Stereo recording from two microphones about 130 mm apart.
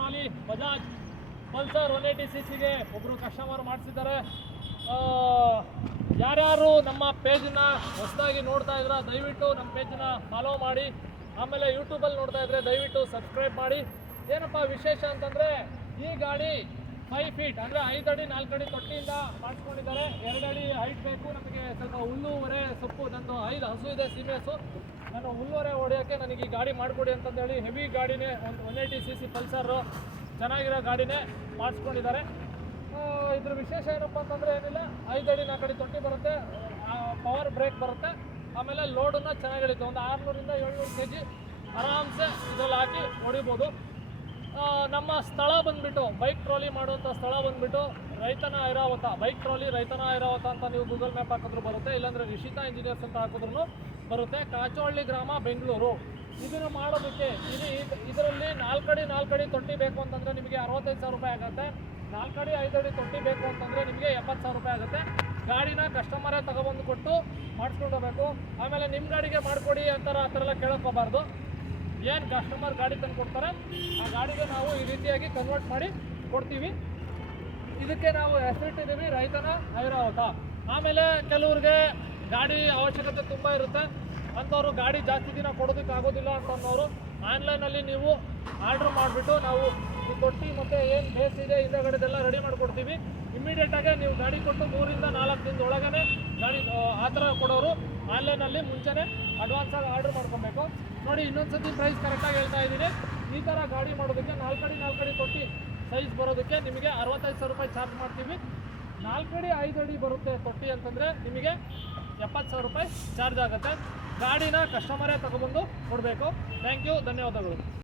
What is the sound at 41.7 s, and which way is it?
Speech, 45° right (ahead or behind).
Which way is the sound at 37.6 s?
50° right (ahead or behind).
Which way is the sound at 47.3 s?
55° right (ahead or behind).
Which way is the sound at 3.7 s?
50° right (ahead or behind).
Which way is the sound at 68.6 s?
65° right (ahead or behind).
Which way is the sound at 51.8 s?
55° right (ahead or behind).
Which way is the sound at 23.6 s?
50° right (ahead or behind).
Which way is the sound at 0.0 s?
45° right (ahead or behind).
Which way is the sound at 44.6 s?
55° right (ahead or behind).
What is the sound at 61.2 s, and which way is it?
Speech, 55° right (ahead or behind).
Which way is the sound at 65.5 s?
65° right (ahead or behind).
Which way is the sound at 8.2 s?
50° right (ahead or behind).